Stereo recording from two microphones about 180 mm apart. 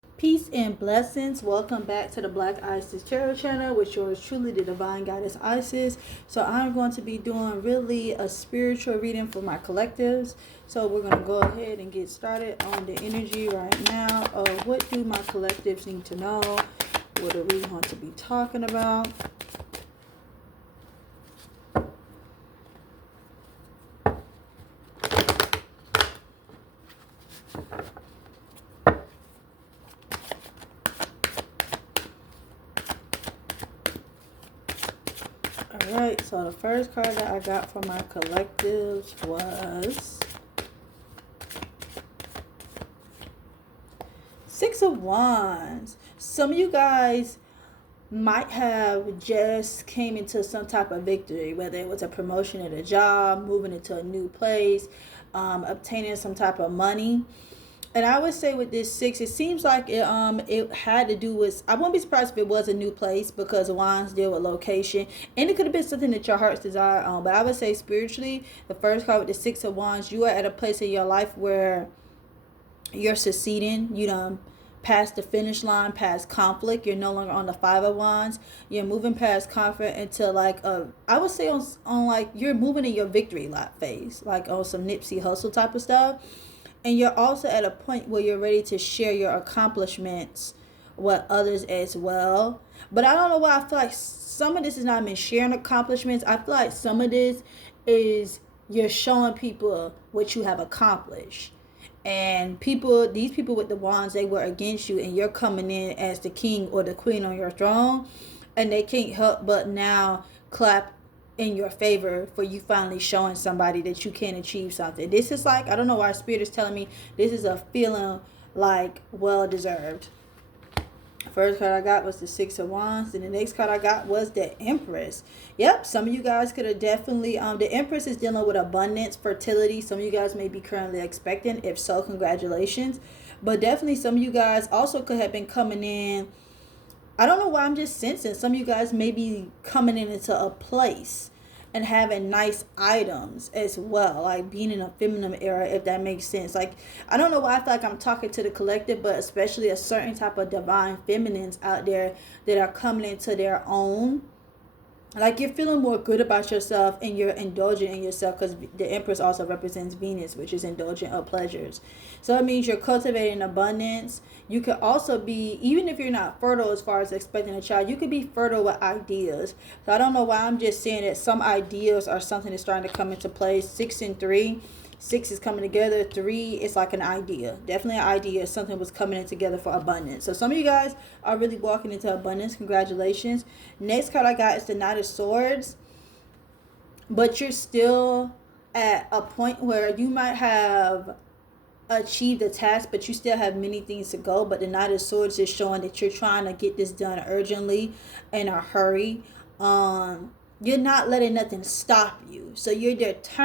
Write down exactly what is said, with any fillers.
Peace and blessings. Welcome back to the Black Isis Tarot Channel with yours truly, the Divine Goddess Isis. So I'm going to be doing really a spiritual reading for my collectives. So we're going to go ahead and get started on the energy right now of what do my collectives need to know? What are we going to be talking about? Alright, so the first card that I got for my collectives was Six of Wands. Some of you guys might have just came into some type of victory, whether it was a promotion at a job, moving into a new place, um, obtaining some type of money. And I would say with this six, it seems like it um it had to do with, I wouldn't be surprised if it was a new place, because Wands deal with location, and it could have been something that your heart's desire on. But I would say spiritually, the first card with the Six of Wands, you are at a place in your life where you're succeeding. You know, past the finish line, past conflict. You're no longer on the Five of Wands. You're moving past conflict into like a, I would say on on like you're moving in your victory lap phase, like on some Nipsey Hussle type of stuff. And you're also at a point where you're ready to share your accomplishments with others as well. But I don't know why I feel like some of this is not even sharing accomplishments. I feel like some of this is you're showing people what you have accomplished. And people, these people with the wands, they were against you, and you're coming in as the king or the queen on your throne. And they can't help but now clap in your favor for you finally showing somebody that you can achieve something. This is like, I don't know why Spirit is telling me this is a feeling like well deserved. First card I got was the Six of Wands, and the next card I got was the Empress. Yep, some of you guys could have definitely, um, the Empress is dealing with abundance, fertility. Some of you guys may be currently expecting. If so, congratulations. But definitely some of you guys also could have been coming in. I don't know why I'm just sensing some of you guys may be coming in into a place and having nice items as well, like being in a feminine era, if that makes sense. Like, I don't know why I feel like I'm talking to the collective, but especially a certain type of divine feminines out there that are coming into their own. Like, you're feeling more good about yourself and you're indulgent in yourself, because the Empress also represents Venus, which is indulgent of pleasures. So it means you're cultivating abundance. You could also be, even if you're not fertile as far as expecting a child, you could be fertile with ideas. So I don't know why I'm just saying that some ideas are something that's starting to come into place. Six and three. Six is coming together. Three is like an idea. Definitely an idea. Something was coming in together for abundance. So some of you guys are really walking into abundance. Congratulations. Next card I got is the Knight of Swords. But you're still at a point where you might have achieved a task, but you still have many things to go. But the Knight of Swords is showing that you're trying to get this done urgently, in a hurry. Um, you're not letting nothing stop you. So you're determined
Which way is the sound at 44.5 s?
40° left (ahead or behind).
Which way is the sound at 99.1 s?
50° left (ahead or behind).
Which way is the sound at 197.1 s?
40° left (ahead or behind).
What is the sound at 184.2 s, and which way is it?
Speech, 40° left (ahead or behind).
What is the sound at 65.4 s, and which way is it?
A woman's voice, 40° left (ahead or behind).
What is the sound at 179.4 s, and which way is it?
Speech, 45° left (ahead or behind).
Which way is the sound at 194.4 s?
40° left (ahead or behind).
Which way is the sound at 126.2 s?
40° left (ahead or behind).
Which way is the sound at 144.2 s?
35° left (ahead or behind).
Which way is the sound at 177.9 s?
70° left (ahead or behind).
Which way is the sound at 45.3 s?
35° left (ahead or behind).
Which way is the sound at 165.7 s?
45° left (ahead or behind).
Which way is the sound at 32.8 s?
45° left (ahead or behind).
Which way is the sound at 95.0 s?
90° left.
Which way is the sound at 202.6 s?
40° left (ahead or behind).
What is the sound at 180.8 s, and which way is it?
A woman's voice, 35° left (ahead or behind).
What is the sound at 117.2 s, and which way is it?
A woman's voice, 40° left (ahead or behind).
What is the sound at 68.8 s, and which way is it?
Speech, 45° left (ahead or behind).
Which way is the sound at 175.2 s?
40° left (ahead or behind).